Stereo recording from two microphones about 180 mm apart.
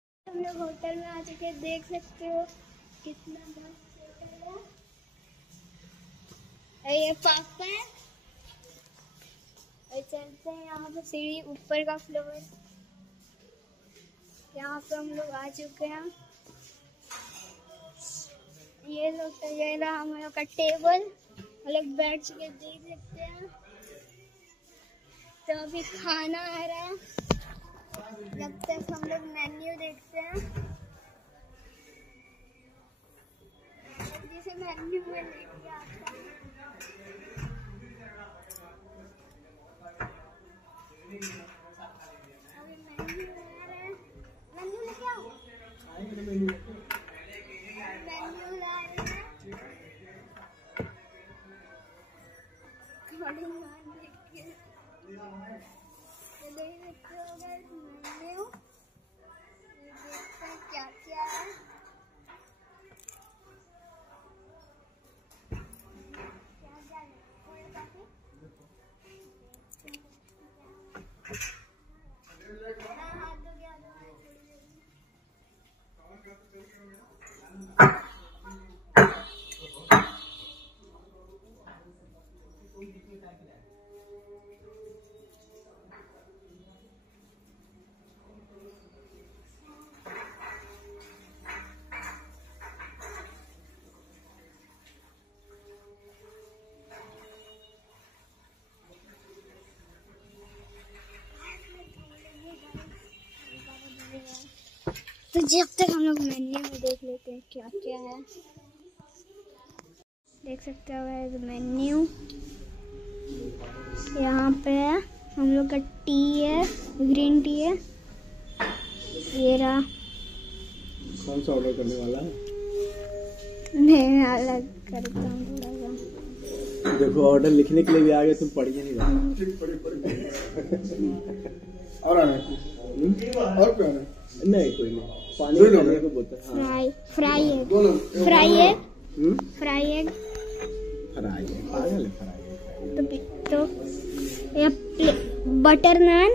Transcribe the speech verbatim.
हम लोग होटल में आ चुके, देख सकते हो कितना मस्त होटल है। ये पापा है और चलते हैं यहाँ पे सीढ़ी ऊपर का फ्लोर। यहाँ पे हम लोग आ चुके हैं। ये लोग तो ये रहा हम लोग का टेबल, हम लोग बैठ चुके देख सकते हैं। तो अभी खाना आ रहा है, जब तक हम लोग मेन्यू देखते हैं। जैसे मेन्यू में लेके आता है अभी मेन्यू आ रहा है, मेन्यू लेके आओ, मेन्यू ला रहे हैं। थोड़ी मान देखिए, देख सकते हो मेन्यू, देखते हैं क्या क्या है। क्या क्या है हाथ दो, क्या दो तो जब तक हम लोग मेन्यू में देख लेते हैं क्या क्या है। देख सकते हो है मेन्यू, यहाँ पे है हम लोग का टी है, ग्रीन टी है। ये रहा, कौन सा ऑर्डर करने वाला है? मैं अलग करता हूँ थोड़ा सा। देखो ऑर्डर लिखने के लिए भी आ गए, तुम पढ़िए नहीं रहा। और आना और क्या है? नहीं कोई नहीं, पानी को बोलते हैं। फ्राई फ्राई है, फ्राई है, फ्राई है, फ्राई है, पागल है फ्राई है। तो तो ये बटर नान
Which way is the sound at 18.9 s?
Centre (ahead or behind).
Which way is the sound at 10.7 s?
10° right (ahead or behind).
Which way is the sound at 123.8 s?
10° left (ahead or behind).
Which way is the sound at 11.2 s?
Centre (ahead or behind).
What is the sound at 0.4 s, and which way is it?
Child singing, centre (ahead or behind).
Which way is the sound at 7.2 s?
55° left (ahead or behind).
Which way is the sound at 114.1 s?
15° left (ahead or behind).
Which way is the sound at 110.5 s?
5° left (ahead or behind).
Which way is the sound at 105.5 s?
Centre (ahead or behind).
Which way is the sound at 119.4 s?
15° left (ahead or behind).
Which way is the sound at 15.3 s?
Centre (ahead or behind).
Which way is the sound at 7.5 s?
35° left (ahead or behind).